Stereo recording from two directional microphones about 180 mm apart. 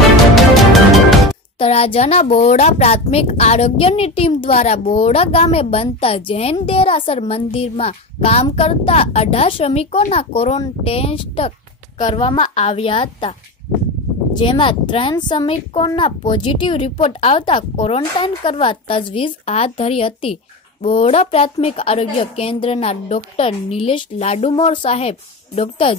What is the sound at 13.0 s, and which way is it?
A woman's voice, 30° left (ahead or behind).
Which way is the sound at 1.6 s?
30° left (ahead or behind).